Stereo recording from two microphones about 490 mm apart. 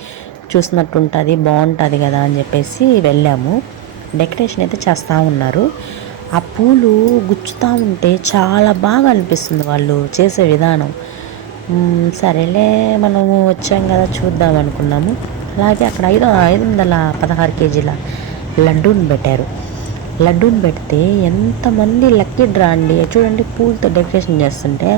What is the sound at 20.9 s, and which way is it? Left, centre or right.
A woman's voice, left.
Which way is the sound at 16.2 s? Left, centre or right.
Left.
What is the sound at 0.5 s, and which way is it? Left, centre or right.
Speech, left.